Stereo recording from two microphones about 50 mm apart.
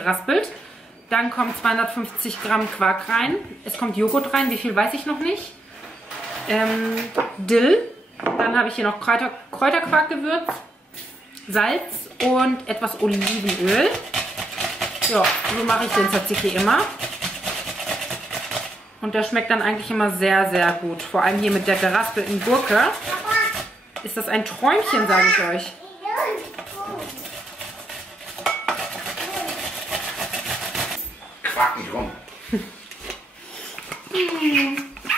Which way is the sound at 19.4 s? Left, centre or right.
Centre.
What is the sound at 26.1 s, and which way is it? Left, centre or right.
Children playing, centre.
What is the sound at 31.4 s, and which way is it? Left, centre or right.
Dog, left.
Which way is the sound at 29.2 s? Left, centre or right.
Centre.